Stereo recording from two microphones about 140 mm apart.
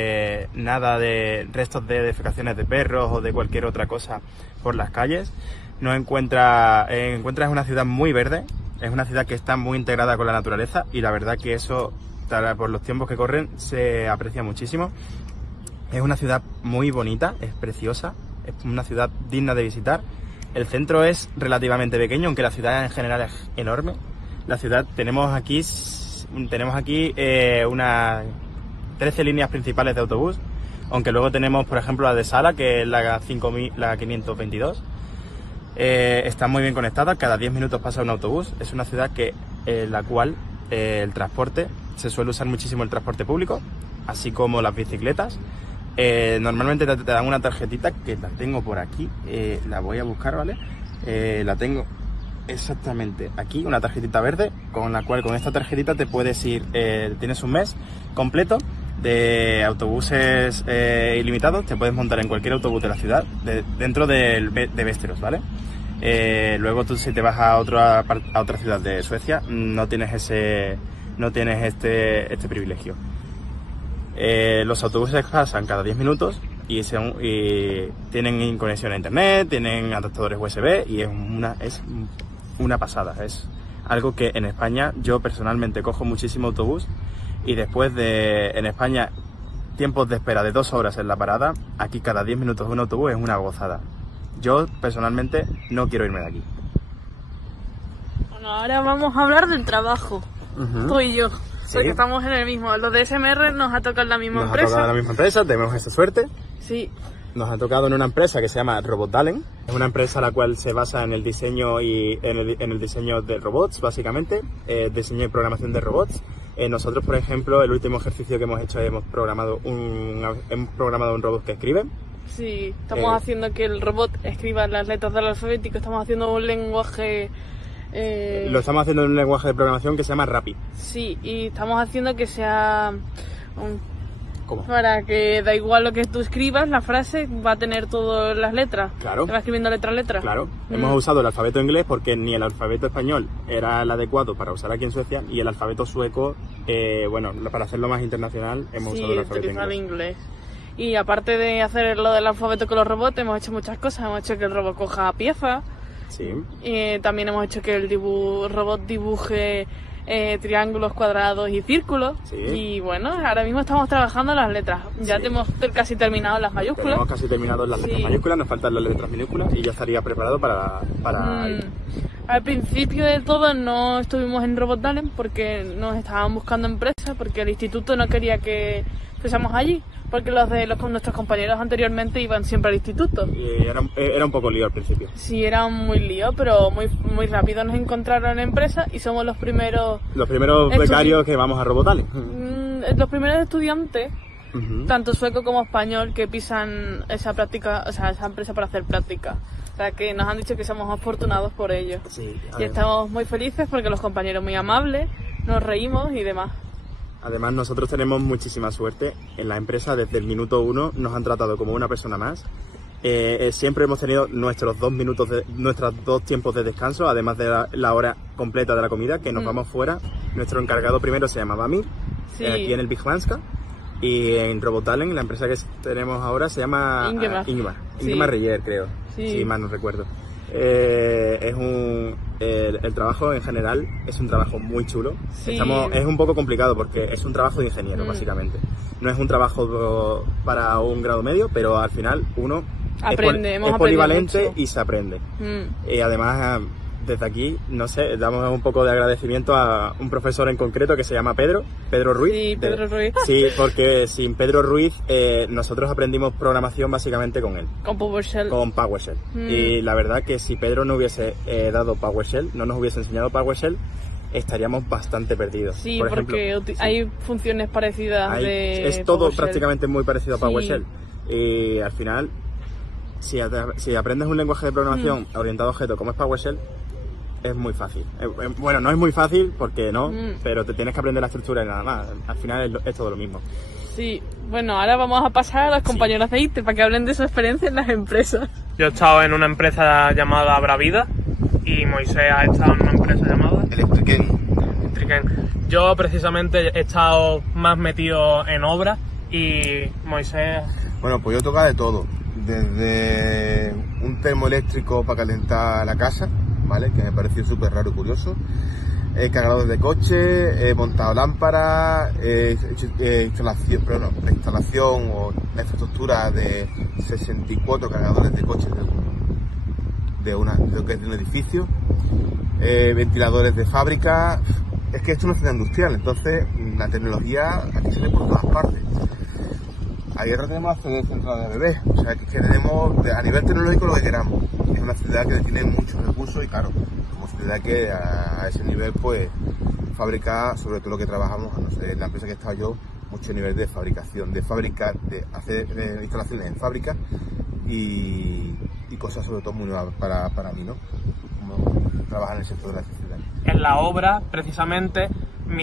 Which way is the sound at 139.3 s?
5° right (ahead or behind).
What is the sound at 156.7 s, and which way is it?
Speech, centre (ahead or behind).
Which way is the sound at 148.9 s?
Centre (ahead or behind).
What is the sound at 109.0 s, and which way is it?
Speech, 10° left (ahead or behind).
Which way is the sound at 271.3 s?
30° left (ahead or behind).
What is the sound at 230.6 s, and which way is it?
Sheep, 25° left (ahead or behind).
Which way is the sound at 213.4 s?
30° left (ahead or behind).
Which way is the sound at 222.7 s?
25° left (ahead or behind).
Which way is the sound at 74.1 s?
5° left (ahead or behind).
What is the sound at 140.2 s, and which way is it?
A man's voice, 30° left (ahead or behind).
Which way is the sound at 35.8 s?
5° left (ahead or behind).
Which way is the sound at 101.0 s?
20° right (ahead or behind).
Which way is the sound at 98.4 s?
35° right (ahead or behind).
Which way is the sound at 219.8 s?
30° left (ahead or behind).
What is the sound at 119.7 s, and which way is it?
A man's voice, 30° left (ahead or behind).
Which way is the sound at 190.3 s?
30° left (ahead or behind).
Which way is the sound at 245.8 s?
30° left (ahead or behind).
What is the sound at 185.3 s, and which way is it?
Speech, 5° right (ahead or behind).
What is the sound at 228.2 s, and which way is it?
Sheep, 30° left (ahead or behind).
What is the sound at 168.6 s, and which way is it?
Speech, 30° left (ahead or behind).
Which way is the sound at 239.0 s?
25° left (ahead or behind).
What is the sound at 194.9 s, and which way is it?
Speech, 5° right (ahead or behind).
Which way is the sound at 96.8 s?
20° right (ahead or behind).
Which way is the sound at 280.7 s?
30° left (ahead or behind).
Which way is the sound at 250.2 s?
Centre (ahead or behind).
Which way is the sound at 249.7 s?
15° right (ahead or behind).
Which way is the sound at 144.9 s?
30° left (ahead or behind).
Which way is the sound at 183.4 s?
35° left (ahead or behind).